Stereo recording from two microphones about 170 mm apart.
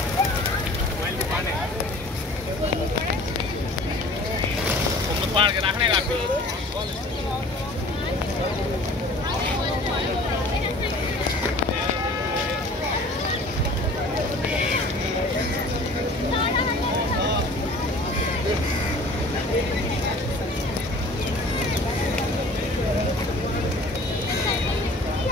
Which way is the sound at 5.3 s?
30° right (ahead or behind).